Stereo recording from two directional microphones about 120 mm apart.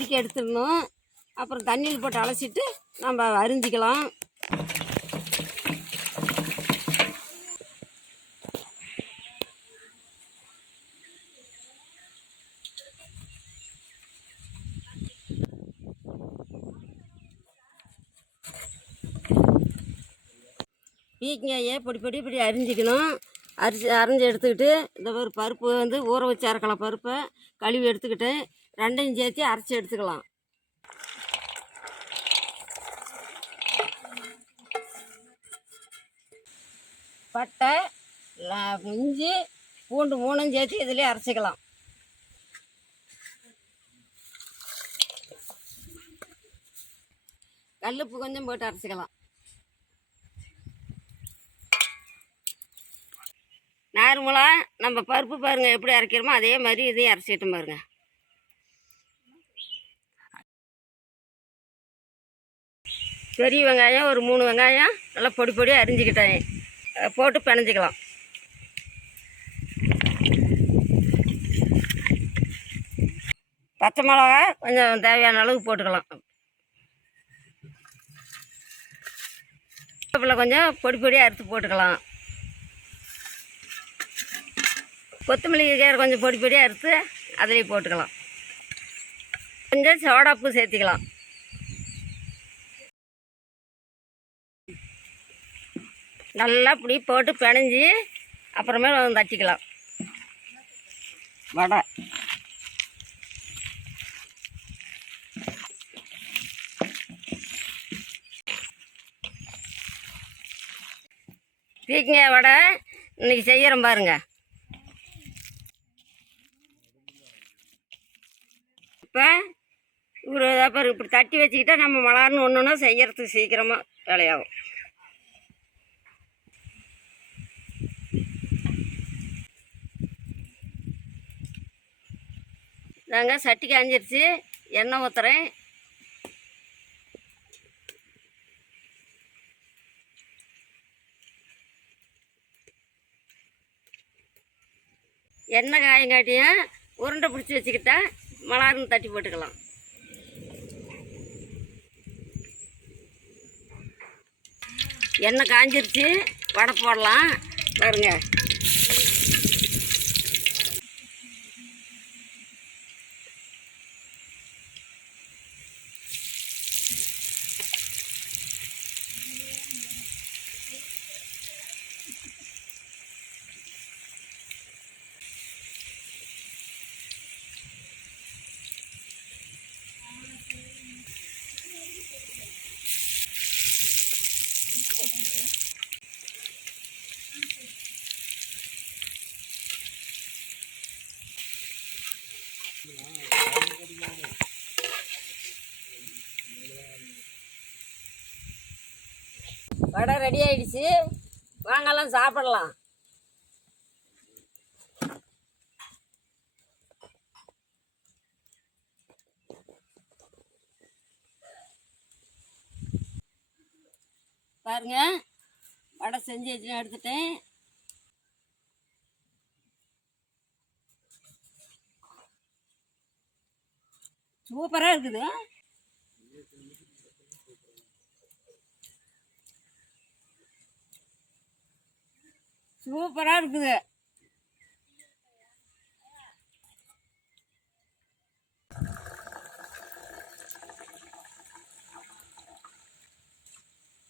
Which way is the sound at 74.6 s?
20° left (ahead or behind).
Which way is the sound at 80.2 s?
20° left (ahead or behind).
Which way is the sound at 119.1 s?
25° left (ahead or behind).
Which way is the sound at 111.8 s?
20° left (ahead or behind).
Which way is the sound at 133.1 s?
25° left (ahead or behind).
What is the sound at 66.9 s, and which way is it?
Speech, 10° left (ahead or behind).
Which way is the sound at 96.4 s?
15° left (ahead or behind).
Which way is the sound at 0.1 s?
Centre (ahead or behind).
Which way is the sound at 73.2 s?
20° left (ahead or behind).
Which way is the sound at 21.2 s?
Centre (ahead or behind).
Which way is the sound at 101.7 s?
5° left (ahead or behind).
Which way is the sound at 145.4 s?
20° left (ahead or behind).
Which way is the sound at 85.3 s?
15° left (ahead or behind).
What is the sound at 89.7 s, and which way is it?
Speech, 20° left (ahead or behind).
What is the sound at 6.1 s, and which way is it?
Pig, 10° left (ahead or behind).